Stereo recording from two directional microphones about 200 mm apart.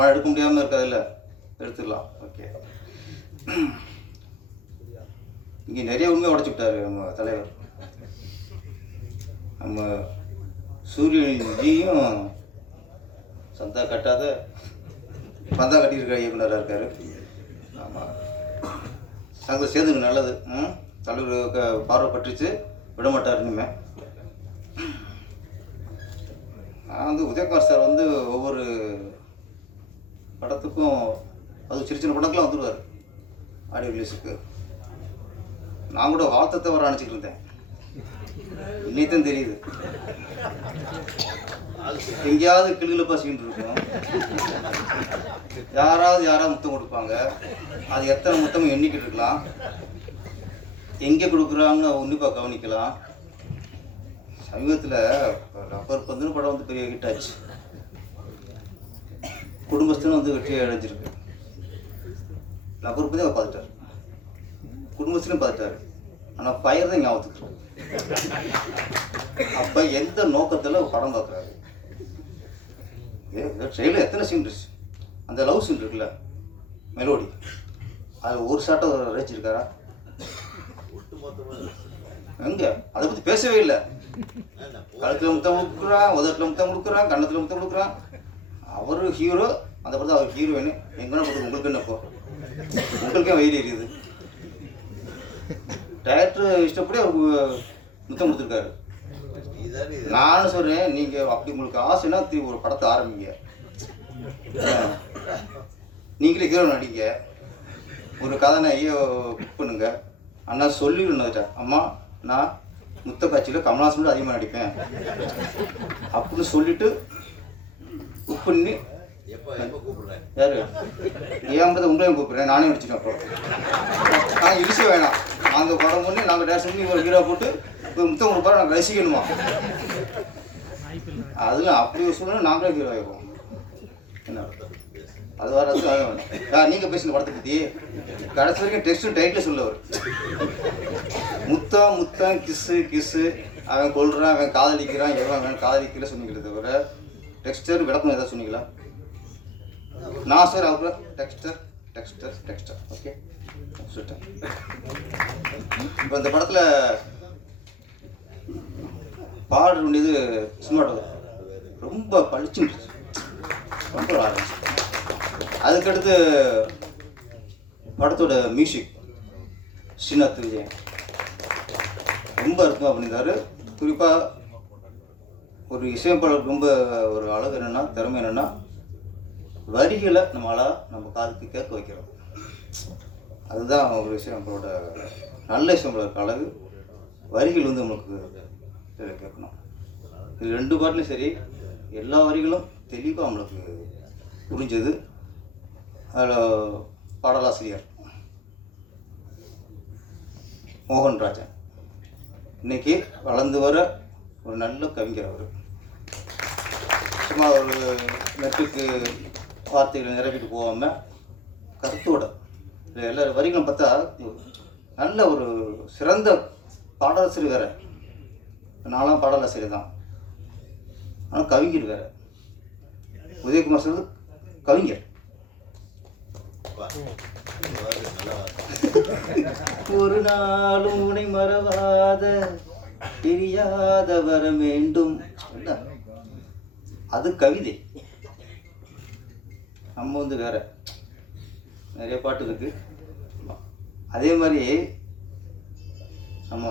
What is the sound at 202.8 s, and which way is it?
Speech, 55° right (ahead or behind).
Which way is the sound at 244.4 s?
60° right (ahead or behind).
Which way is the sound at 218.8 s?
60° right (ahead or behind).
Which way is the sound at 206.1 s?
55° right (ahead or behind).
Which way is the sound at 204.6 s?
55° right (ahead or behind).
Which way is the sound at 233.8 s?
25° left (ahead or behind).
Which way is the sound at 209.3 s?
55° right (ahead or behind).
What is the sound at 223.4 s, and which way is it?
Speech, 55° right (ahead or behind).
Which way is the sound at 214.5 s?
60° right (ahead or behind).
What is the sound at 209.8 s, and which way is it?
Speech, 60° right (ahead or behind).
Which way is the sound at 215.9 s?
55° right (ahead or behind).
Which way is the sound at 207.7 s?
20° left (ahead or behind).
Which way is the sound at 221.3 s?
60° right (ahead or behind).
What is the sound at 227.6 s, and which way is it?
Speech, 20° left (ahead or behind).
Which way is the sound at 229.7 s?
20° left (ahead or behind).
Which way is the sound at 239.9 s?
60° right (ahead or behind).